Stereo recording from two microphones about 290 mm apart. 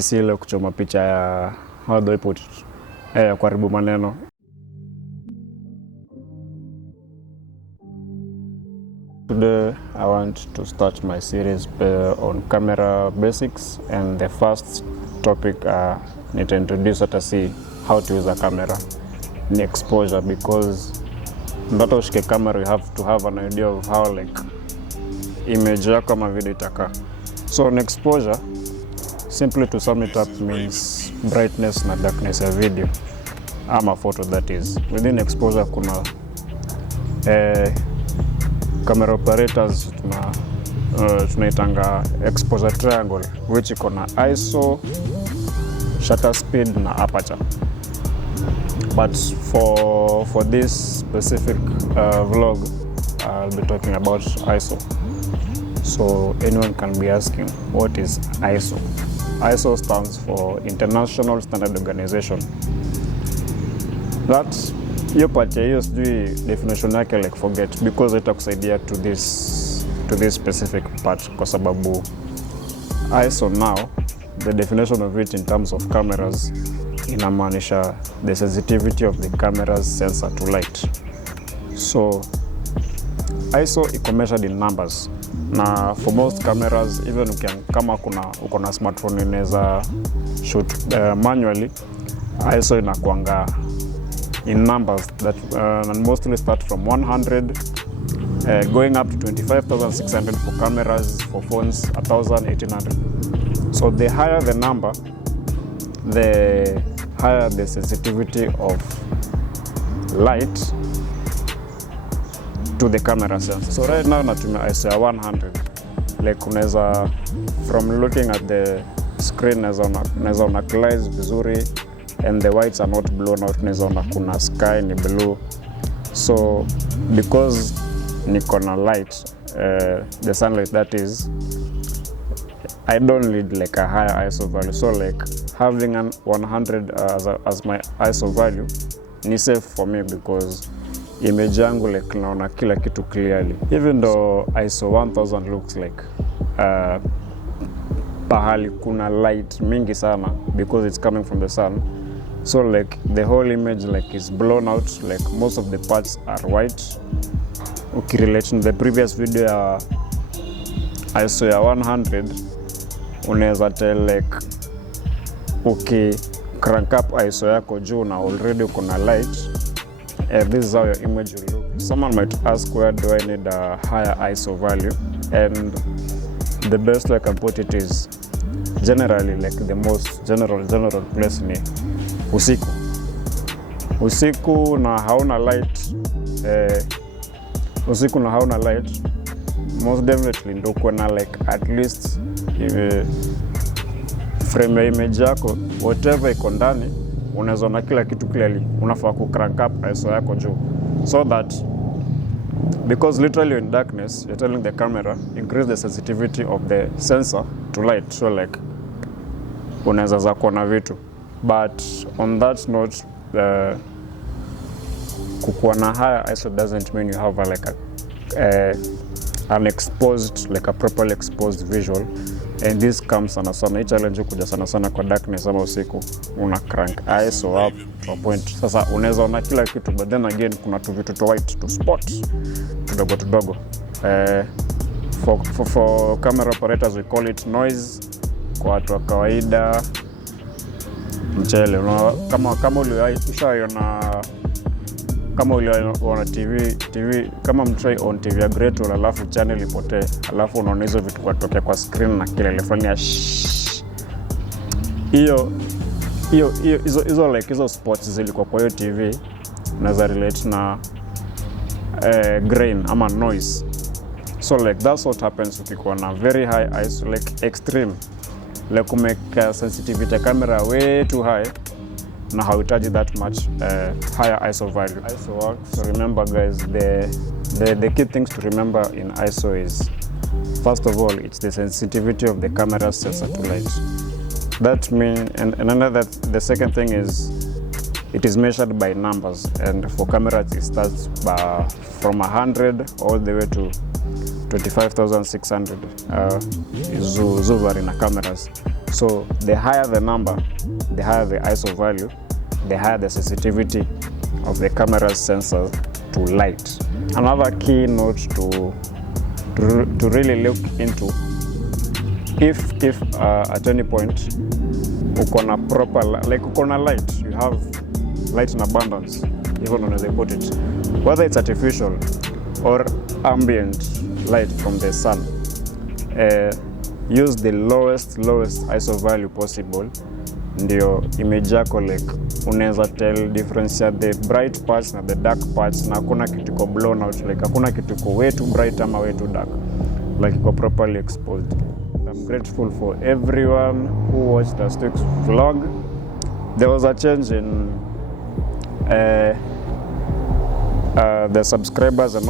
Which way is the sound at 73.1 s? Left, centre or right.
Centre.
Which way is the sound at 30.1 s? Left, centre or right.
Centre.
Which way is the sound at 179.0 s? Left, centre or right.
Centre.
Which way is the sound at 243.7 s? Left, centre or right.
Centre.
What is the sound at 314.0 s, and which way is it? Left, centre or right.
Music, centre.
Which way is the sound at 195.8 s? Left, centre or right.
Centre.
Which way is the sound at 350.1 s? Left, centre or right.
Centre.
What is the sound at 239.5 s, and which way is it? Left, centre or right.
Speech, centre.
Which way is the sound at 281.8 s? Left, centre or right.
Centre.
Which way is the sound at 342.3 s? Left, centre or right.
Centre.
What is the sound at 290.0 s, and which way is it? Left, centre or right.
Speech, centre.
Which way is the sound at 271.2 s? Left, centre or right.
Centre.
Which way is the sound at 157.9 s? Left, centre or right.
Centre.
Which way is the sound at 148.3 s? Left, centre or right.
Centre.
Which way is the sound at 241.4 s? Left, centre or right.
Centre.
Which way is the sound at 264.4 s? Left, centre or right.
Centre.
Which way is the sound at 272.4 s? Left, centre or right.
Centre.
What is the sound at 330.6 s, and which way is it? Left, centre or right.
Speech, centre.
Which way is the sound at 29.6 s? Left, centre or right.
Right.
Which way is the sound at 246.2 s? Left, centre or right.
Centre.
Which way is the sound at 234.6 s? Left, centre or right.
Centre.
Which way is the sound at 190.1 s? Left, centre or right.
Centre.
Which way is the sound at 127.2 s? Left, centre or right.
Right.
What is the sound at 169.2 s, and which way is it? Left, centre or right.
Music, centre.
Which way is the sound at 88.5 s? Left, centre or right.
Centre.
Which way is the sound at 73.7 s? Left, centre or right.
Centre.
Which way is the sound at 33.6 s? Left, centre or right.
Centre.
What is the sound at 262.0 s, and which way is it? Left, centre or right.
Speech, centre.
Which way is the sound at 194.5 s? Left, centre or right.
Centre.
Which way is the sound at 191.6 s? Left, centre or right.
Centre.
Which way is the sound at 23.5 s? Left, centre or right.
Centre.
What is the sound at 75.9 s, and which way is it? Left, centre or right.
Speech, centre.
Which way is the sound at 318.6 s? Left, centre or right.
Centre.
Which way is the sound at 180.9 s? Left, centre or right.
Centre.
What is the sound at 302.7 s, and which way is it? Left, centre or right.
Speech, centre.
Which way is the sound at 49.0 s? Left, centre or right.
Centre.